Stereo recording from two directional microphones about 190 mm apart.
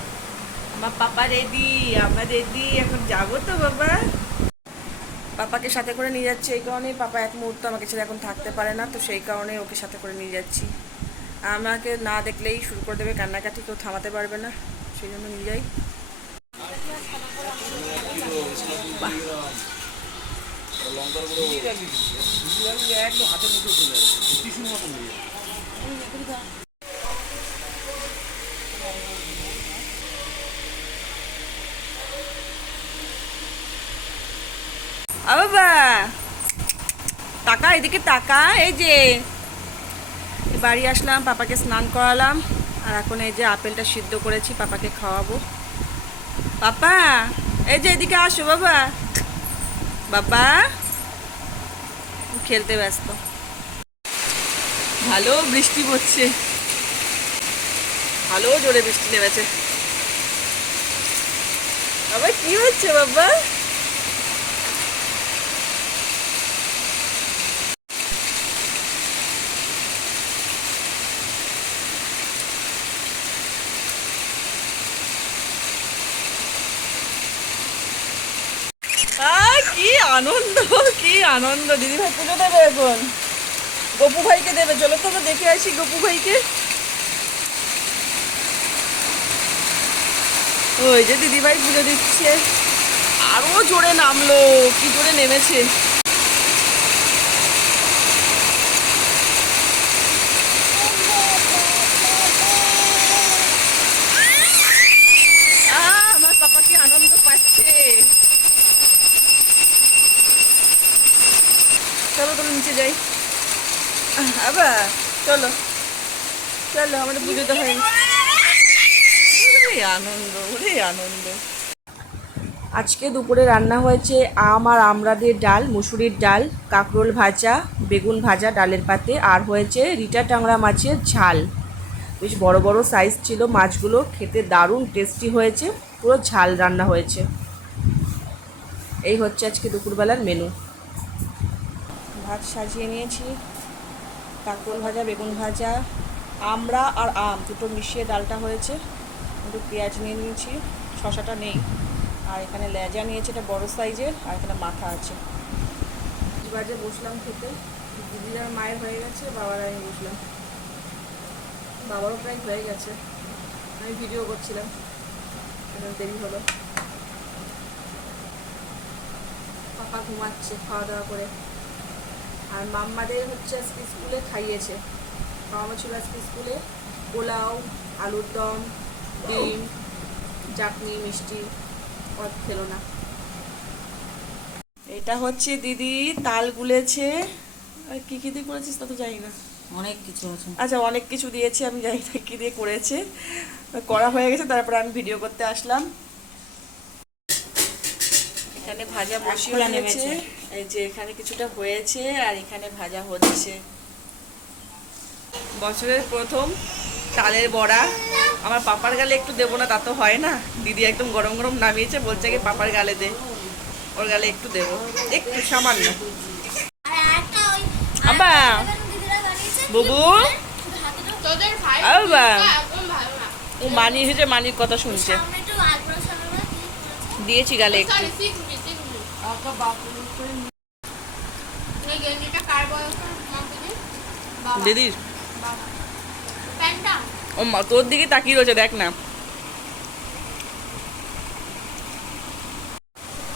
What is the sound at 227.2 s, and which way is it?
Speech, 10° right (ahead or behind).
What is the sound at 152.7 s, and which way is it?
Speech, centre (ahead or behind).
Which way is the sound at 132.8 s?
5° right (ahead or behind).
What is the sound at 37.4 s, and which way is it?
A woman's voice, 10° right (ahead or behind).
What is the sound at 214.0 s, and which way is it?
Speech, 10° right (ahead or behind).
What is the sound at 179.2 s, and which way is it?
Speech, 20° right (ahead or behind).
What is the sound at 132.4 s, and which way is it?
A woman's voice, 5° right (ahead or behind).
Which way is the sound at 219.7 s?
10° right (ahead or behind).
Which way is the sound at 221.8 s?
5° right (ahead or behind).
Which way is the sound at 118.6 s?
10° right (ahead or behind).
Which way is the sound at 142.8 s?
Centre (ahead or behind).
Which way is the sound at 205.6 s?
10° right (ahead or behind).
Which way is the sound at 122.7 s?
5° right (ahead or behind).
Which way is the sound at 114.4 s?
Centre (ahead or behind).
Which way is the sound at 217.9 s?
5° right (ahead or behind).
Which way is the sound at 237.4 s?
10° right (ahead or behind).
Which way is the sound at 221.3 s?
50° right (ahead or behind).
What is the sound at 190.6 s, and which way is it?
A woman's voice, 5° right (ahead or behind).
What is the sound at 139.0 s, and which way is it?
Speech, 10° right (ahead or behind).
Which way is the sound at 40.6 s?
10° right (ahead or behind).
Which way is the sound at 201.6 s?
Centre (ahead or behind).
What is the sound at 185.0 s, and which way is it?
A woman's voice, 5° right (ahead or behind).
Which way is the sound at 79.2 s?
Centre (ahead or behind).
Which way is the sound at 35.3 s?
10° right (ahead or behind).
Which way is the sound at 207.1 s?
10° right (ahead or behind).